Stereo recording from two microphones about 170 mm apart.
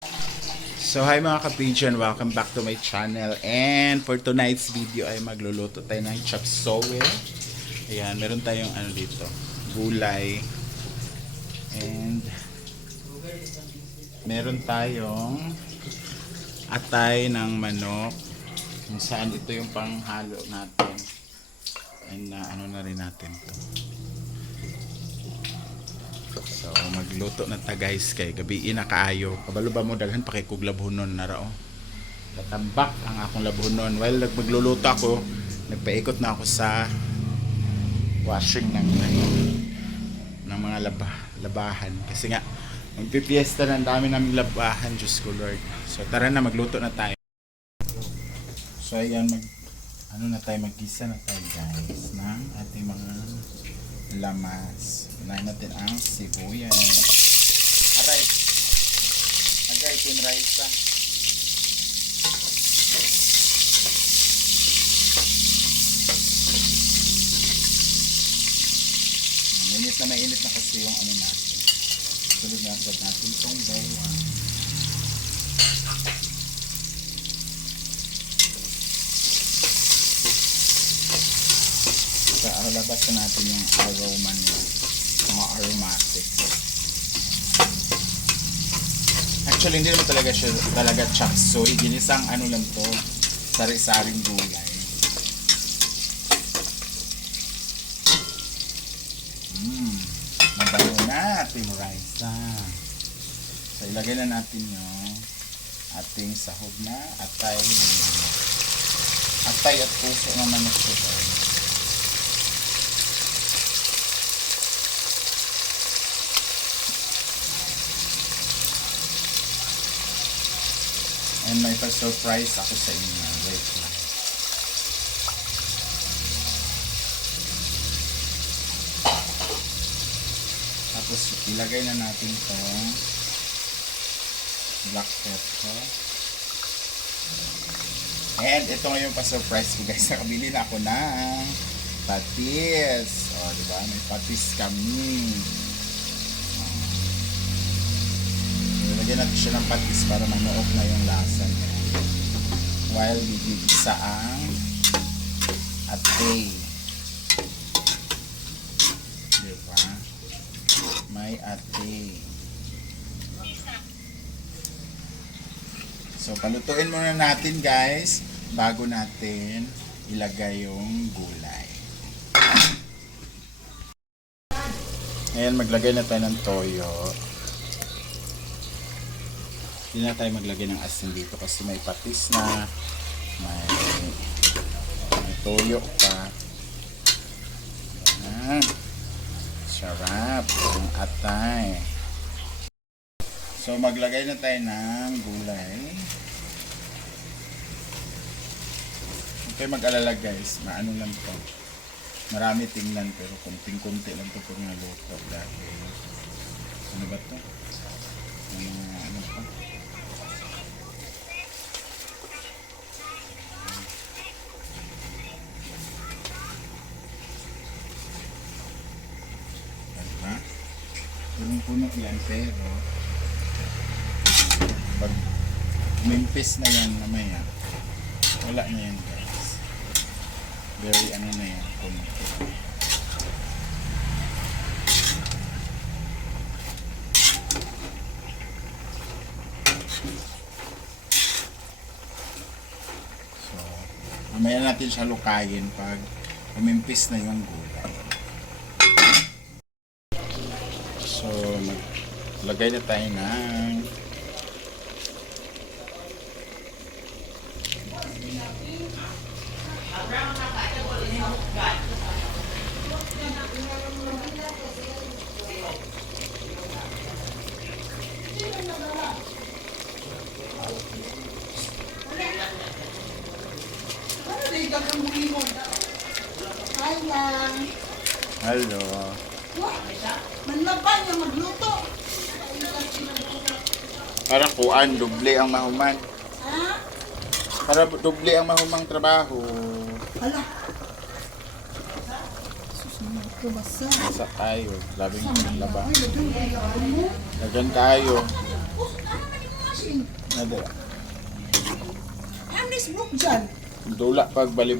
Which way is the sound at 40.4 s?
Centre (ahead or behind).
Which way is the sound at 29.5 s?
15° right (ahead or behind).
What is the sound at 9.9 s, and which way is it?
Speech, centre (ahead or behind).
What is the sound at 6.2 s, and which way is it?
Speech, centre (ahead or behind).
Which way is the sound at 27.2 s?
Centre (ahead or behind).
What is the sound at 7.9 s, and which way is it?
Speech, 10° left (ahead or behind).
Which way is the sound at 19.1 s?
5° right (ahead or behind).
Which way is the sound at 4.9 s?
10° left (ahead or behind).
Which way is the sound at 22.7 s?
Centre (ahead or behind).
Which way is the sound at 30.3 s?
Centre (ahead or behind).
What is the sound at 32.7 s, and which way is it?
Speech, centre (ahead or behind).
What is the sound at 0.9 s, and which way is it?
Speech, centre (ahead or behind).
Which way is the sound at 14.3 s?
5° right (ahead or behind).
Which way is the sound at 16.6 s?
10° left (ahead or behind).